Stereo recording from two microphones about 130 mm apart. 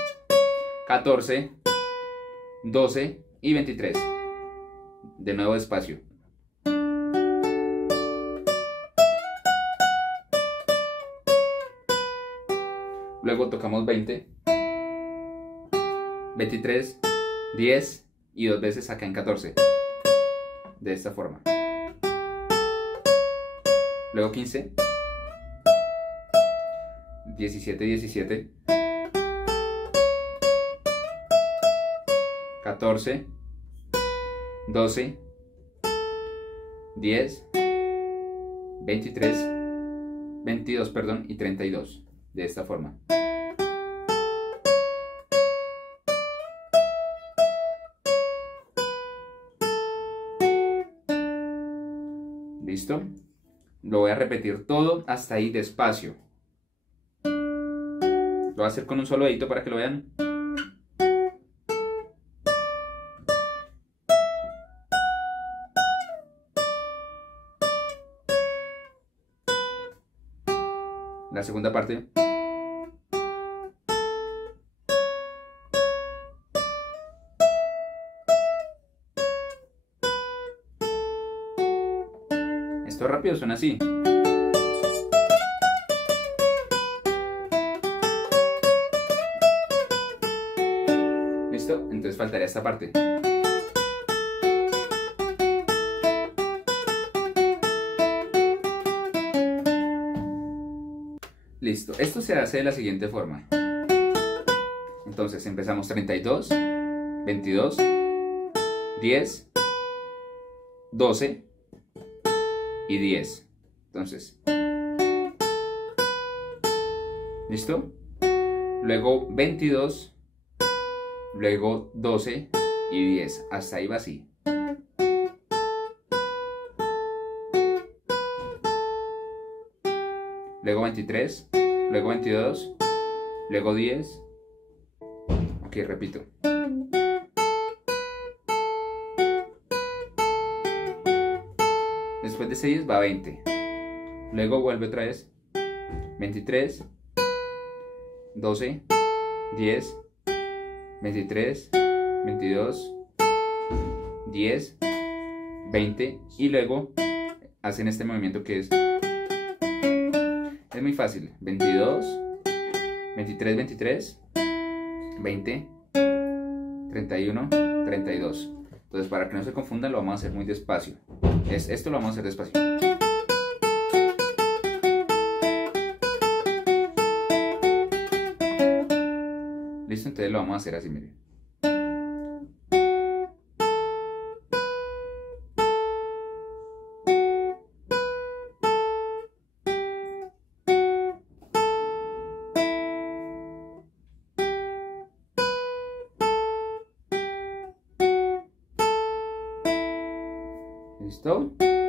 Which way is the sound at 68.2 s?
20° left (ahead or behind).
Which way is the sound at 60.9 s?
20° left (ahead or behind).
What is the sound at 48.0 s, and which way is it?
Guitar, 25° left (ahead or behind).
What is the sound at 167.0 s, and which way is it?
Speech, 5° right (ahead or behind).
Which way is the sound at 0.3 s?
15° left (ahead or behind).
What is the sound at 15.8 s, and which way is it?
Music, 25° left (ahead or behind).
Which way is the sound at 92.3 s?
10° right (ahead or behind).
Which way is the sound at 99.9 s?
20° left (ahead or behind).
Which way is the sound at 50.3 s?
25° left (ahead or behind).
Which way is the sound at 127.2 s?
20° left (ahead or behind).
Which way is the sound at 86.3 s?
20° left (ahead or behind).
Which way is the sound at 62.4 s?
25° left (ahead or behind).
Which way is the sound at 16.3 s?
10° right (ahead or behind).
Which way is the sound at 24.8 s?
20° left (ahead or behind).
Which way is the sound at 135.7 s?
5° right (ahead or behind).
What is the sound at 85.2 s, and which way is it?
Music, 20° left (ahead or behind).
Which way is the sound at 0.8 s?
10° right (ahead or behind).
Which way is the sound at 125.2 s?
20° left (ahead or behind).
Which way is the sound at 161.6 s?
5° right (ahead or behind).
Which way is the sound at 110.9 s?
5° right (ahead or behind).